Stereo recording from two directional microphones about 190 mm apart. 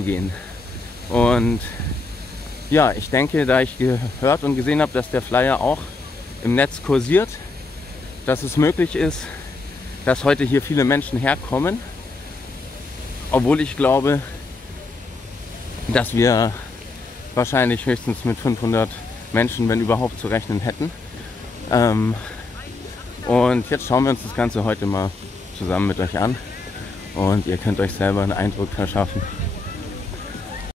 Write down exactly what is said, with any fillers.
gehen. Und ja, ich denke, da ich gehört und gesehen habe, dass der Flyer auch im Netz kursiert, dass es möglich ist, dass heute hier viele Menschen herkommen, obwohl ich glaube, dass wir wahrscheinlich höchstens mit fünfhundert Menschen, wenn überhaupt, zu rechnen hätten. Ähm, und jetzt schauen wir uns das Ganze heute mal zusammen mit euch an und ihr könnt euch selber einen Eindruck verschaffen.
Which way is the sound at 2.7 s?
15° left (ahead or behind).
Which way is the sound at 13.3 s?
10° left (ahead or behind).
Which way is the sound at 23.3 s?
5° left (ahead or behind).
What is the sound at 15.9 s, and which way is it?
Speech, 10° left (ahead or behind).